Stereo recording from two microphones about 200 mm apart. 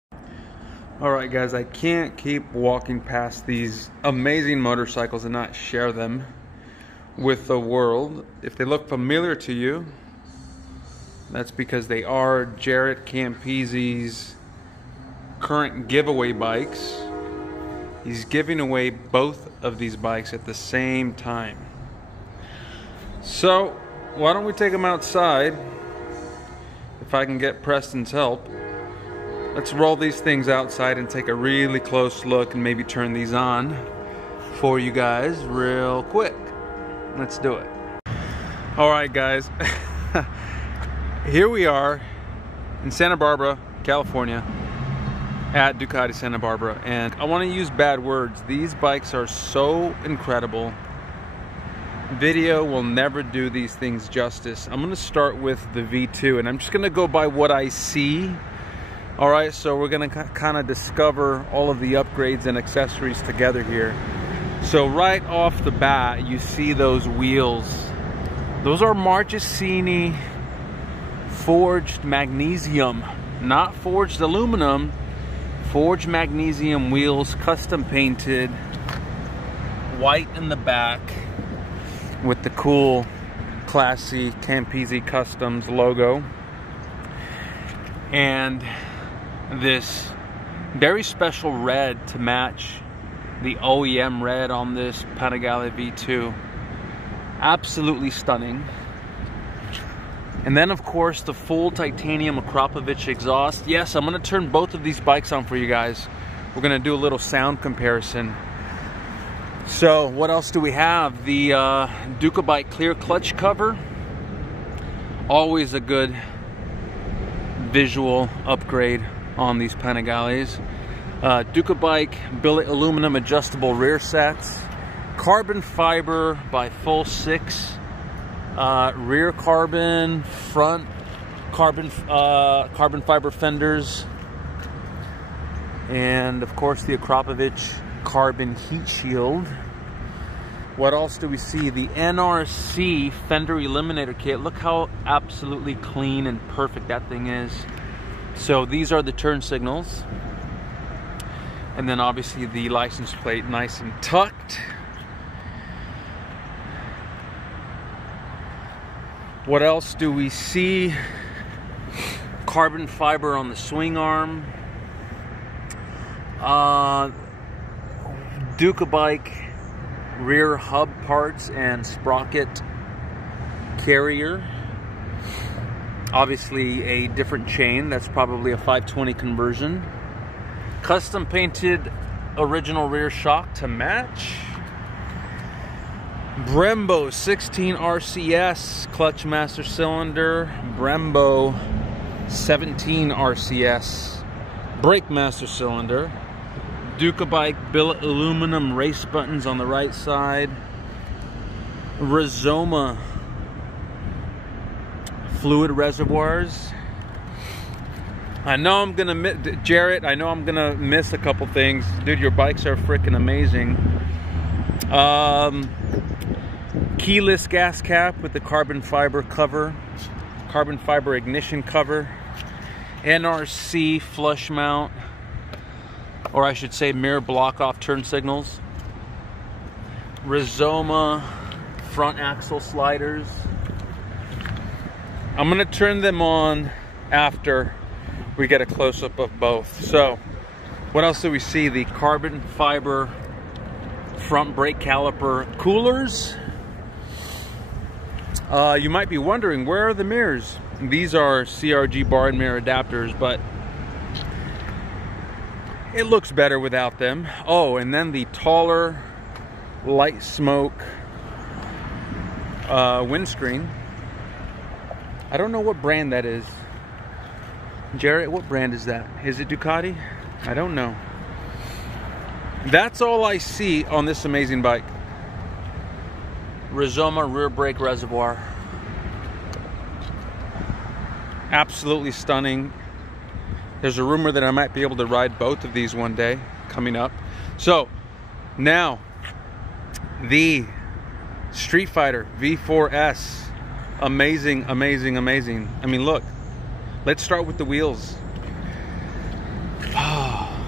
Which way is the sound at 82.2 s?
15° right (ahead or behind).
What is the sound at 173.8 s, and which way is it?
Speech, 20° right (ahead or behind).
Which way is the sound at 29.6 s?
5° left (ahead or behind).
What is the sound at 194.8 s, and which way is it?
Speech, 35° right (ahead or behind).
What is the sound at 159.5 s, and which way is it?
Speech, 5° left (ahead or behind).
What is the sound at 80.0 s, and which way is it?
Speech, 5° right (ahead or behind).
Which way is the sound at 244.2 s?
5° right (ahead or behind).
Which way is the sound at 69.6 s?
10° right (ahead or behind).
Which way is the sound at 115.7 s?
5° right (ahead or behind).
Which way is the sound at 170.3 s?
10° right (ahead or behind).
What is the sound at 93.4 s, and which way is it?
Speech, 5° right (ahead or behind).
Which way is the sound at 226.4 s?
Centre (ahead or behind).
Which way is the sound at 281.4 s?
5° right (ahead or behind).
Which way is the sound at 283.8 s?
5° right (ahead or behind).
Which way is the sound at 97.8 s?
5° right (ahead or behind).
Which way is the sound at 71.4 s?
10° right (ahead or behind).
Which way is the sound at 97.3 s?
20° right (ahead or behind).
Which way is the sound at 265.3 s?
15° right (ahead or behind).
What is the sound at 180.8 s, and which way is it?
Speech, 5° right (ahead or behind).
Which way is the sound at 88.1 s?
5° right (ahead or behind).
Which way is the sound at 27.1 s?
Centre (ahead or behind).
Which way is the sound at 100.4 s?
10° right (ahead or behind).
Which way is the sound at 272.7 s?
Centre (ahead or behind).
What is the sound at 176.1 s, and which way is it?
Speech, 10° right (ahead or behind).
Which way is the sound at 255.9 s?
10° right (ahead or behind).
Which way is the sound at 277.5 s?
5° right (ahead or behind).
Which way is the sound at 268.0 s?
10° right (ahead or behind).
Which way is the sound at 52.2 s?
Centre (ahead or behind).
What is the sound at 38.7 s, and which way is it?
Speech, 5° left (ahead or behind).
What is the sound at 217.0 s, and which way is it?
Speech, 10° right (ahead or behind).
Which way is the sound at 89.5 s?
5° right (ahead or behind).